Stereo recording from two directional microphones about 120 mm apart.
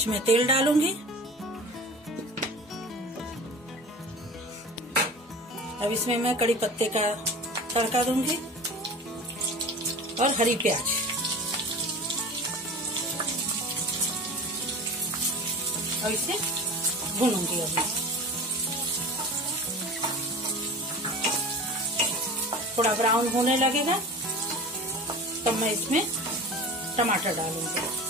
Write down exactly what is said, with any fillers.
इसमें तेल डालूंगी। अब इसमें मैं कड़ी पत्ते का तड़का दूंगी और हरी प्याज। अब इसे भूनूंगी अभी। थोड़ा ब्राउन होने लगेगा तब मैं इसमें टमाटर डालूंगी।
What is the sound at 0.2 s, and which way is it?
Speech, 55° right (ahead or behind).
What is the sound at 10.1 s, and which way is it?
Speech, 90° right.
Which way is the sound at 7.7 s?
55° right (ahead or behind).